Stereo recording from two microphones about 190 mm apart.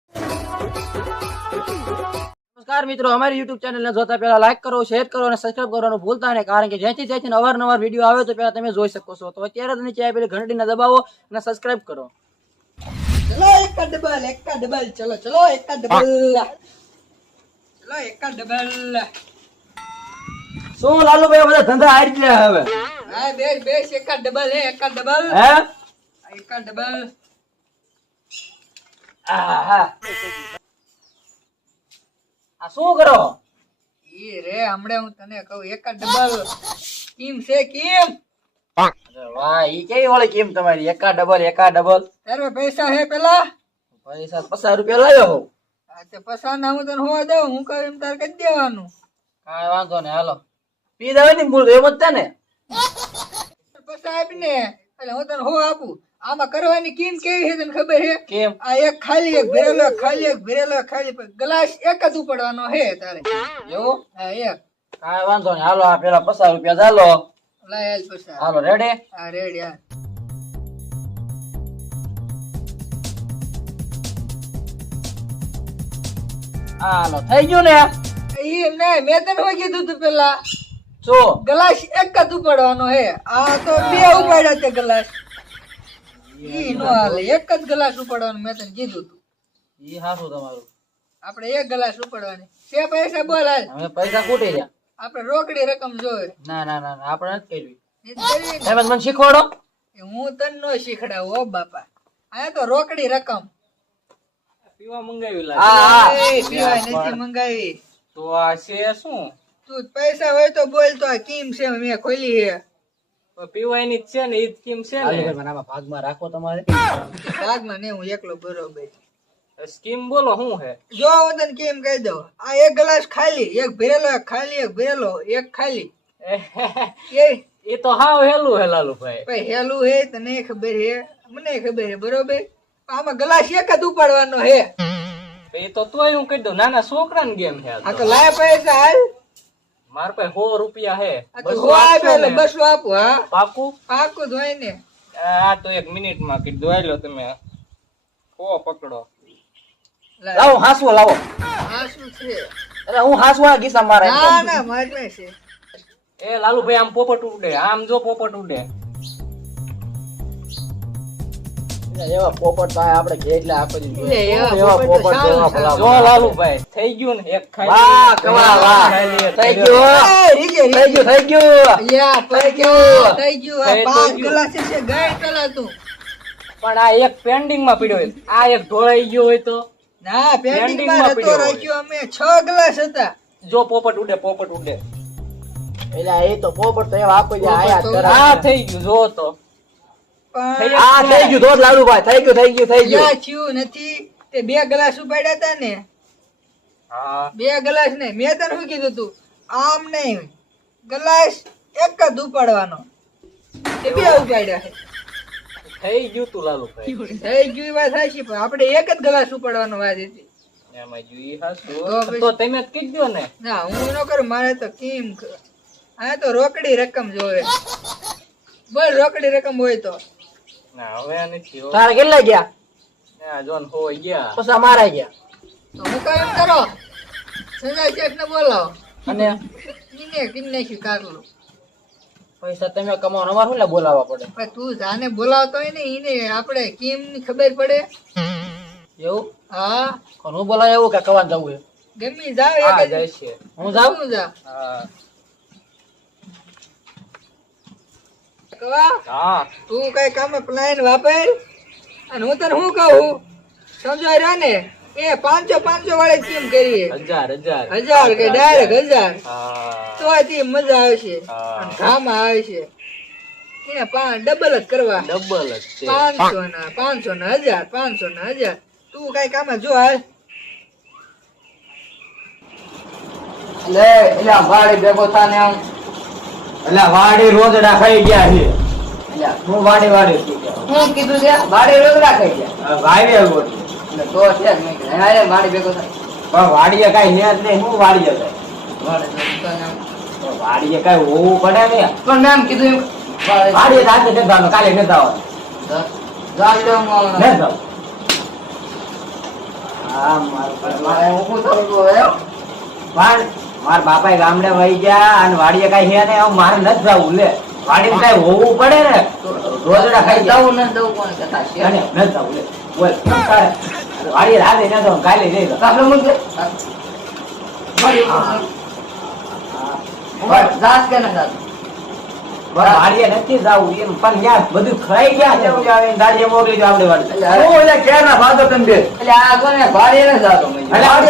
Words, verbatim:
નમસ્કાર મિત્રો, અમારી યુટ્યુબ ચેનલને જોતા પહેલા લાઈક કરો, શેર કરો અને સબસ્ક્રાઇબ કરવાનું ભૂલતા નહીં, કારણ કે જેથી જેથી અવારનવાર વિડીયો આવે તો પહેલા તમે જોઈ શકો છો. તો અત્યારે જ નીચે આપેલી ઘંટીને દબાવો અને સબસ્ક્રાઇબ કરો. ચલો એક ડબલ એક ડબલ ચલો ચલો એક ડબલ ચલો એક ડબલ. શું લાલુભાઈ બધા ધંધા હારી ગયા હવે? હા બે બે એક ડબલ હે એક ડબલ હે એક ડબલ. આ હા આ શું કરો? ઈ રે હમણે હું તને કહું એક ડબલ કેમ છે કેમ? અરે વાહ, ઈ કેવી વાળી કેમ તમારી? એક ડબલ એક ડબલ. તારે પૈસા હે પેલા? પૈસા પચાસ રૂપિયા લાવ્યો. હા તે પચાસ ના હું તને હોવા દઉં, હું કહું એમ તારે કરી દેવાનું. કાંઈ વાંધો નહીં, હાલો પી દેવા ની ભૂલ એમ જ છે ને. પચાસ આપીને એટલે હું તને હો આપું. આમાં કરવાની કેમ કેવી છે તને ખબર છે? કેમ? આ એક ખાલી એક ભરેલો ખાલી એક ભરેલો ખાલી ગ્લાસ એક જ ઉપડવાનો હે તારે. એવું? હા એક. કાંઈ વાંધો નહીં, હાલો આ પેલા પચાસ રૂપિયા ચાલો. લાય હાલ પચાસ. હાલો રેડી? હા રેડી. હા હાલો થઈ ગયું ને? ઈ નહીં, મેં તને શું કીધું તું પેલા? શું? ગ્લાસ એક જ ઉપડવાનો હે. આ તો બે ઉપાડ્યા તે ગ્લાસ. ઈ નો હાલે, એક જ ગ્લાસ ઉપાડવાનું મેં તને કીધું તું. ઈ હાસું તમારું. આપણે એક ગ્લાસ ઉપાડવાની છે. પૈસા બોલ હાલ. હવે પૈસા કુટી ગયા. આપણે રોકડી રકમ જોવે. ના ના ના આપણે નથી કરવી. તમે મને શીખવાડો. હું તને નો શીખડાવું હો બાપા. આ તો રોકડી રકમ. પીવા મંગાવી લાગે. હા પીવા નથી મંગાવી. તો આ છે શું? તું પૈસા હોય તો બોલ. તો કેમ છે મેં ખોલી હે? પીવાની જ છે ને, ઈ કેમ છે ને. આમાં ભાગમાં રાખો તમારે. ભાગમાં ને હું એકલો બરોબર. સ્કીમ બોલો શું હે? જો હું તને કેમ કહી દઉં. આ એક ગ્લાસ ખાલી, એક ભરેલો ખાલી, એક ભરેલો એક ખાલી. એ તો હાવ હેલું હે લાલુભાઈ. ભાઈ હેલું હે તને ખબર હે, મને ખબર હે બરોબર. આમાં ગ્લાસ એક જ ઉપાડવાનો હે. એ તો તોય હું કહી દઉં, નાના છોકરાની ગેમ છે. આ તો લાય પૈસા હાલ. માર પાસે સો રૂપિયા હે. બસો આપું. હા પાકું? પાકું જ હોય ને. આ તો એક મિનિટ માં કીધું. આલો તમે સો પકડો. લાવો હાસવો લાવો. હાસવું છે? અરે હું હાસવા ગીસા મારે. ના ના મારે છે. એ લાલુભાઈ આમ પોપટ ઉડે, આમ જો પોપટ ઉડે. એવા પોપટ તો આપણે કેટલા આપી દીધું. એવા પોપટ જો લાલુભાઈ થઈ ગયું ને એક ખાઈ. વાહ કમા વાહ થઈ ગયું. થઈ ગયું થઈ ગયું યા થઈ ગયું થઈ ગયું. આ પાંચ ગ્લાસ છે ગાય પેલા તું. પણ આ એક પેન્ડિંગ માં પડ્યો હોય, આ એક ઢોળાઈ ગયો હોય તો ના પેન્ડિંગ માં હતો રાખ્યો અમે છ ગ્લાસ હતા. જો પોપટ ઉડે પોપટ ઉડે એલા એ તો પોપટ તો એવા આપો આયા કર આ થઈ ગયું જો તો આ થઈ ગયું દોઢ લાડુ ભાઈ થઈ ગયું થઈ ગયું થઈ ગયું આ થયું નથી તે બે ગ્લાસ ઉપાડ્યા હતા ને. હા બે ગ્લાસ ને મેં તને શું કીધું તું આમ નહીં ગ્લાસ એક જ ઉપાડવાનો તે બે ઉપાડ્યા છે. થઈ ગયું તું લાલુ ભાઈ થઈ ગયું વાત સાચી પણ આપણે એક જ ગ્લાસ ઉપાડવાનો વાત હતી એમાં જોઈ હાસુ તો તમે જ કીધું ને. ના હું ન કરું મારે તો કેમ આ તો રોકડી રકમ જોવે બોલ રોકડી રકમ હોય તો ના હવે નથી તારે કેટલા ગયા ના જોન હો ગયા પછી મારા ગયા તો હું કામ કરો સંજય ચેક ને બોલાવો અને ઇને કિન્ને કી કારલો પૈસા તમે કમાવો અમાર શું લે બોલાવવા પડે પણ તું જાને બોલાવતો હોય ને ઈને આપણે કેમ ની ખબર પડે એવું. હા કોણ બોલાય એવું કે કવાન જાવું છે ગમી જાવ એક જ જાય છે હું જાવ હું જા હા કવા હા તું કઈ કામ પ્લાન વાપર અને હું તને શું કહું સમજાય રહ્યા ને એ પાંચસો પાંચસો વાળી કેમ કરીએ હજાર હજાર હજાર કે ડાયરેક્ટ હજાર તો આથી મજા આવશે કામ આવશે એને પાંચ ડબલ જ કરવા ડબલ જ પાંચસો ના પાંચસો ના હજાર પાંચસો ના હજાર તું કઈ કામ જો હાલ લે એલા વાડી ભેગો થાને આમ એલા વાડી રોજડા ખાઈ ગયા છે એલા હું વાડી વાડી થઈ ગયા હું કીધું છે વાડી રોજડા ખાઈ ગયા વાડી રોટી એટલે તો છે જ નહીં અરે વાડી ભેગો થાય પણ વાડીએ કાઈ નેજ નહીં હું વાડીએ જાય વાડી તો વાડીએ કાઈ હોવું પડે ને પણ નામ કીધું વાડીએ સાથે જવાનો કાલે નતા આવે જાવ લો ન જાવ હા માર મારે હું થયું હે પણ માર બાપાએ ગામડે વહી ગયા અને વાડીએ કાઈ હે ને મારે ન જાવું લે વાડી કાઈ હોવું પડે ને રોજડા ખાઈ જાવું ન દઉં કોણ કથા છે અને ન જાવું લે બોલ તારે વાડીએ રાતે ન જાવ કાલે જઈ તો આપણે મુજે વાડી હા જાત કે ન જાત વાડીએ નથી જાવું એમ પણ યાર બધું ખાઈ ગયા છે આવે દાડીએ મોકલી દો આપણે વાડી એટલે ઓલે કેના ભાદો તન દે એટલે આ કોને વાડીએ ન જાતો એટલે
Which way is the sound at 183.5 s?
20° left (ahead or behind).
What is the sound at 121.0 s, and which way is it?
A man's voice, 5° left (ahead or behind).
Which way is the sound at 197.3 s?
Centre (ahead or behind).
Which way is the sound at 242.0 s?
5° left (ahead or behind).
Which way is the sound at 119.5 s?
20° left (ahead or behind).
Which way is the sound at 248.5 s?
Centre (ahead or behind).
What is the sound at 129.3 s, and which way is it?
Speech, 5° left (ahead or behind).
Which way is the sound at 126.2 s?
20° left (ahead or behind).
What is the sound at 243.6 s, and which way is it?
A man's voice, 15° right (ahead or behind).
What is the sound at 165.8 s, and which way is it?
Speech, 20° left (ahead or behind).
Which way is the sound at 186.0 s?
30° right (ahead or behind).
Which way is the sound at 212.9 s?
15° left (ahead or behind).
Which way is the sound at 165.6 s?
Centre (ahead or behind).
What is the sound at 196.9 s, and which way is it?
Speech, 15° left (ahead or behind).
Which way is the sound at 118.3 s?
5° left (ahead or behind).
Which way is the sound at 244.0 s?
Centre (ahead or behind).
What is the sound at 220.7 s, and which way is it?
Speech, 20° left (ahead or behind).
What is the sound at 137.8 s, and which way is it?
A man's voice, 5° left (ahead or behind).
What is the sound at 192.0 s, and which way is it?
A man's voice, 15° right (ahead or behind).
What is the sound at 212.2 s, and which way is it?
Speech, 15° left (ahead or behind).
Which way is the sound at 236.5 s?
Centre (ahead or behind).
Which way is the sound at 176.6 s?
20° left (ahead or behind).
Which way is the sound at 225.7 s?
Centre (ahead or behind).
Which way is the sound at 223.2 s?
15° left (ahead or behind).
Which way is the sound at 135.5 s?
25° left (ahead or behind).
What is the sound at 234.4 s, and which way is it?
A man's voice, centre (ahead or behind).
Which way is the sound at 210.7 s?
15° left (ahead or behind).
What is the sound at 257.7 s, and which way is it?
A man's voice, 10° right (ahead or behind).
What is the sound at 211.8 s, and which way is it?
A man's voice, centre (ahead or behind).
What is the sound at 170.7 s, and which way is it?
Speech, 15° right (ahead or behind).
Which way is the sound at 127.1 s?
10° left (ahead or behind).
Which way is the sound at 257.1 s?
10° left (ahead or behind).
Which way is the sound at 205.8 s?
20° left (ahead or behind).